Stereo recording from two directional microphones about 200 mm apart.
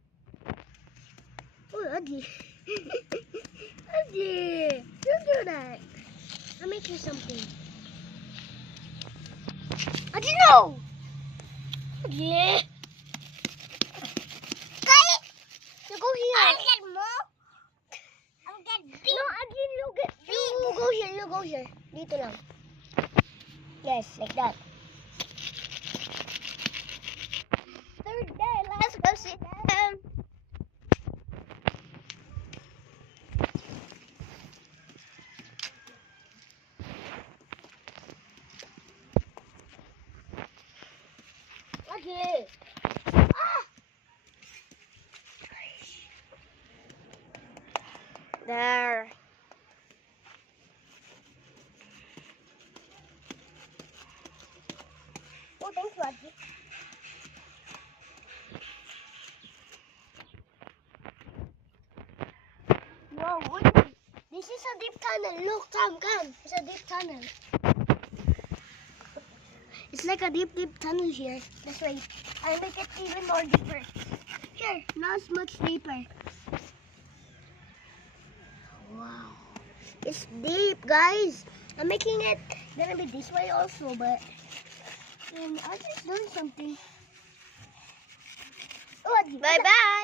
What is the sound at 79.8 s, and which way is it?
Speech, 10° left (ahead or behind).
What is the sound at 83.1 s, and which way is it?
Speech, 60° left (ahead or behind).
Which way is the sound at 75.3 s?
10° left (ahead or behind).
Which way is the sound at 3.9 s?
50° left (ahead or behind).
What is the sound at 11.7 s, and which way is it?
Speech, 30° right (ahead or behind).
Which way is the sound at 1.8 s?
50° left (ahead or behind).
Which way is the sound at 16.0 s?
Centre (ahead or behind).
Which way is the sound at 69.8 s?
15° left (ahead or behind).